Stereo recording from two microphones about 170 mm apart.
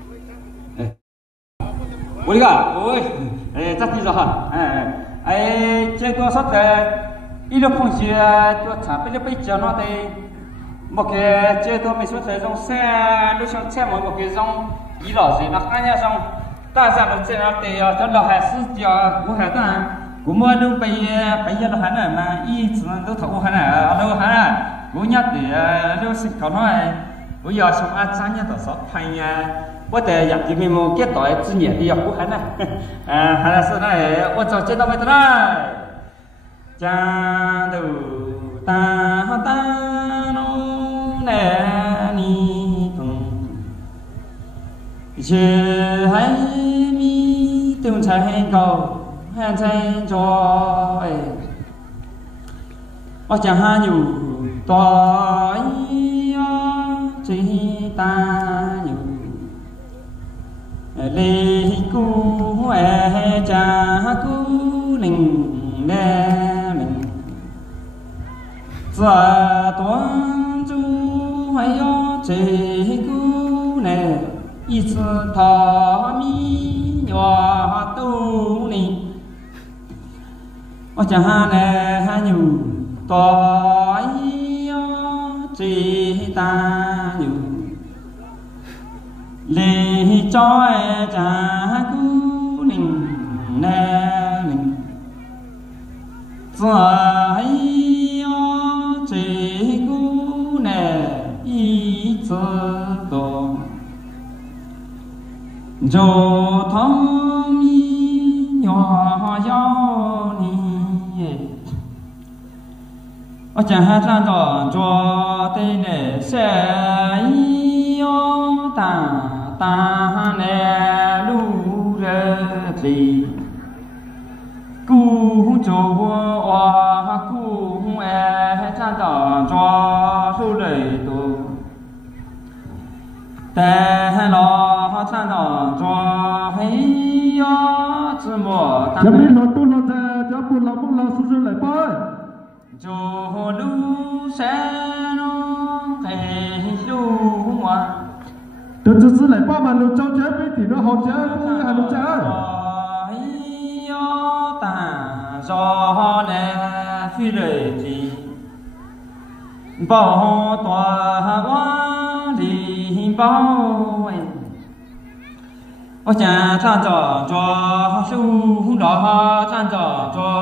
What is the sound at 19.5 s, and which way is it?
A man's voice, centre (ahead or behind).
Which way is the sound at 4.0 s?
25° right (ahead or behind).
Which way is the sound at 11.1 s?
30° right (ahead or behind).